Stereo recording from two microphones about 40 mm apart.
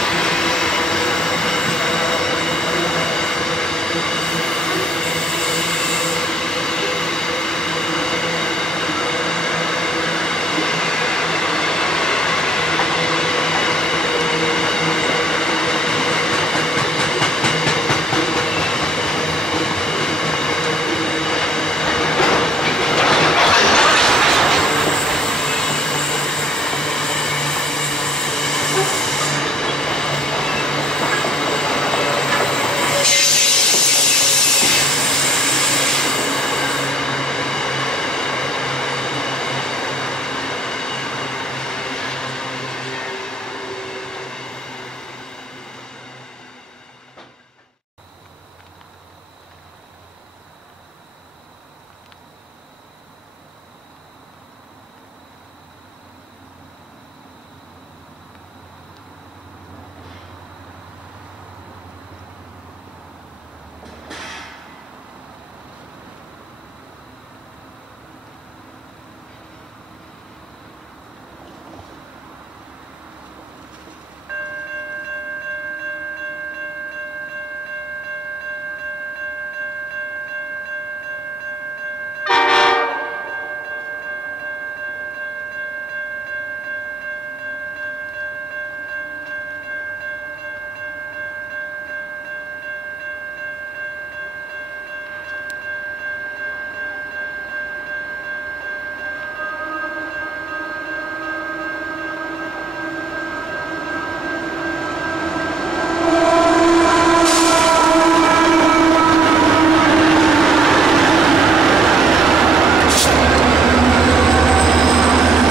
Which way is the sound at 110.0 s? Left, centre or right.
Centre.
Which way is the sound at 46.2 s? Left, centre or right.
Centre.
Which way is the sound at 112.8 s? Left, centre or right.
Centre.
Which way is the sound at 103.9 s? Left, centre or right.
Centre.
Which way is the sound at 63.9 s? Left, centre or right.
Centre.